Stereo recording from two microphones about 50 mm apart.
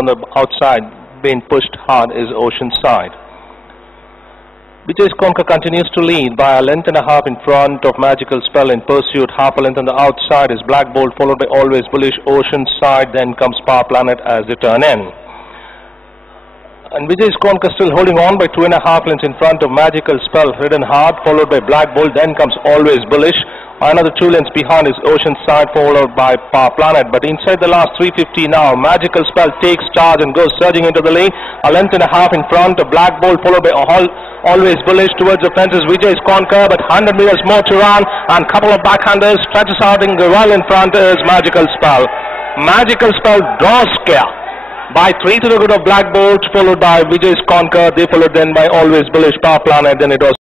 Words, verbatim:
on the outside being pushed hard is Oceanside. B J Skonka continues to lead by a length and a half in front of Magical Spell in pursuit. Half a length on the outside is Black Bolt, followed by Always Bullish, Oceanside, then comes Power Planet as they turn in. And B J Skonka still holding on by two and a half lengths in front of Magical Spell, ridden hard, followed by Black Bolt, then comes Always Bullish. Another two lengths behind is Oceanside, followed by Power Planet. But inside the last three fifty now, Magical Spell takes charge and goes surging into the lead. A length and a half in front of Black Bolt, followed by all, Always Bullish. Towards the fence is B J Skonka, but one hundred meters more to run, and couple of backhanders stretches out in well in front is Magical Spell. Magical Spell draws care by three to the good of Black Bolt, followed by B J Skonka. They followed then by Always Bullish, Power Planet. Then it was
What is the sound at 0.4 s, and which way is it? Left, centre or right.
A man's voice, left.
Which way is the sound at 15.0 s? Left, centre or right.
Centre.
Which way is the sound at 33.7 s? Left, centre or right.
Left.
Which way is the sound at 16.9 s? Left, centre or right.
Left.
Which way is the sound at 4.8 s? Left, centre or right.
Left.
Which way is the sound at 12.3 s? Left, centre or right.
Left.